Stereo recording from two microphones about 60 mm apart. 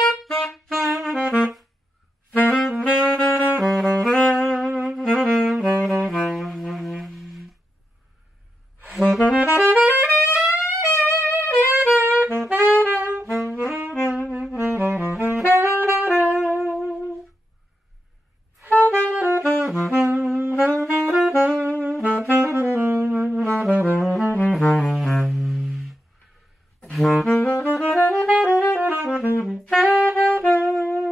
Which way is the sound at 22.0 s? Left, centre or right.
Right.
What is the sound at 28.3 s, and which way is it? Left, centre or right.
Music, right.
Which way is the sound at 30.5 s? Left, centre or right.
Left.